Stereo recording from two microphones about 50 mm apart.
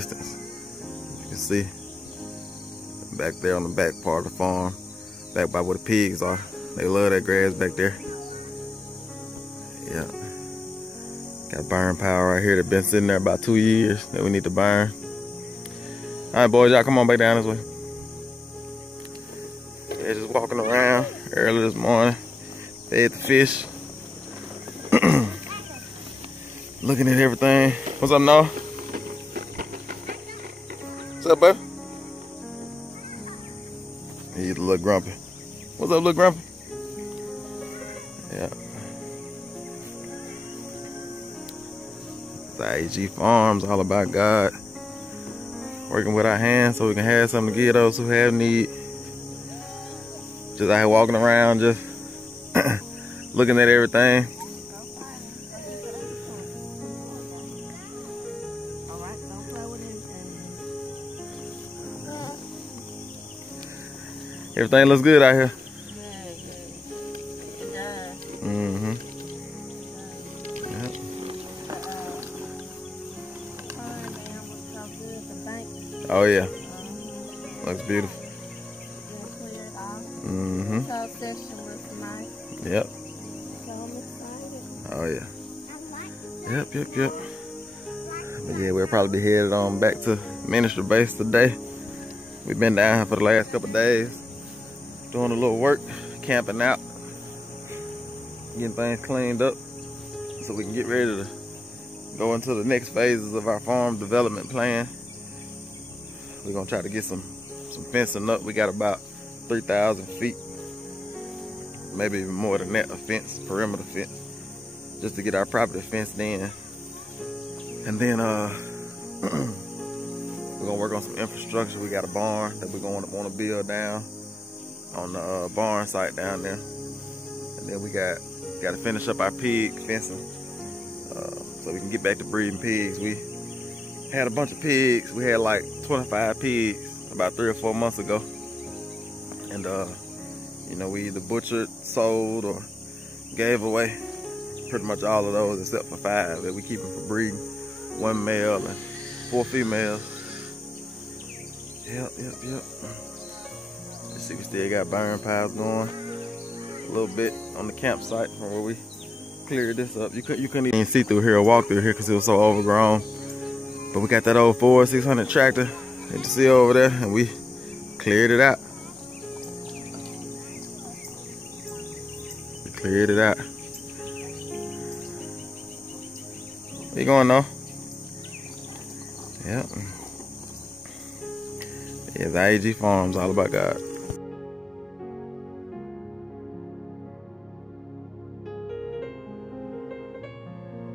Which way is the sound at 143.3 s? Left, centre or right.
Right.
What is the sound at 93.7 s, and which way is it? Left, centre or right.
Cricket, right.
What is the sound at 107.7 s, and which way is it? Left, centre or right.
Speech, right.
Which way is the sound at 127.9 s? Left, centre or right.
Right.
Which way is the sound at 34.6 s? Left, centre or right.
Right.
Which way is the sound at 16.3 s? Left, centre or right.
Centre.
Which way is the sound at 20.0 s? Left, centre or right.
Right.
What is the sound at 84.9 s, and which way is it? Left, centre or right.
Music, right.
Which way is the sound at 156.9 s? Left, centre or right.
Left.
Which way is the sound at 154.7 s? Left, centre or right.
Left.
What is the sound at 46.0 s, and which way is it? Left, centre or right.
Speech, centre.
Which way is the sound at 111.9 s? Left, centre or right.
Centre.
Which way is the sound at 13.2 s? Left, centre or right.
Left.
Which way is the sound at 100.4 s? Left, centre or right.
Right.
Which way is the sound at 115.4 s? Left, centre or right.
Right.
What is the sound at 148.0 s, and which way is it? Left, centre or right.
Speech, right.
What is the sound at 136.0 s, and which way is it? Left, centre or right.
Speech, right.